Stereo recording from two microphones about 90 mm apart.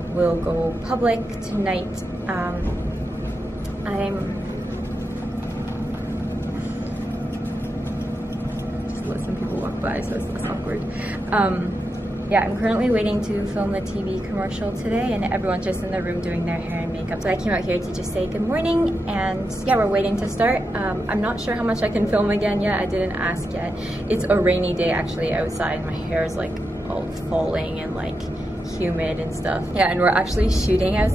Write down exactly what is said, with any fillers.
will go public tonight. Um, I'm just let some people walk by so it's less awkward. Um, yeah, I'm currently waiting to film the T V commercial today, and everyone's just in the room doing their hair and makeup. So I came out here to just say good morning, and yeah, we're waiting to start. Um, I'm not sure how much I can film again yet. I didn't ask yet. It's a rainy day actually outside. My hair is like all falling and like humid and stuff. Yeah, and we're actually shooting outside.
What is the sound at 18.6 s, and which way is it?
A woman's voice, 15° right (ahead or behind).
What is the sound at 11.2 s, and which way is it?
A woman's voice, 20° right (ahead or behind).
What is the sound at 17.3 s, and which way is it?
A woman's voice, 10° right (ahead or behind).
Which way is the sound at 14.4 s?
15° right (ahead or behind).